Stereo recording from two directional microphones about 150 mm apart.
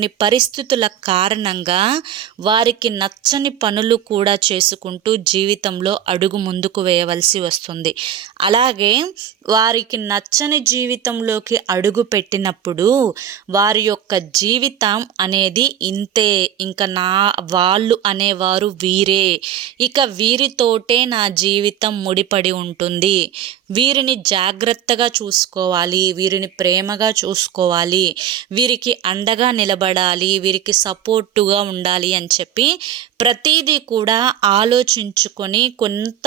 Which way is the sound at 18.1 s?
35° right (ahead or behind).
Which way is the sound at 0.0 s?
30° right (ahead or behind).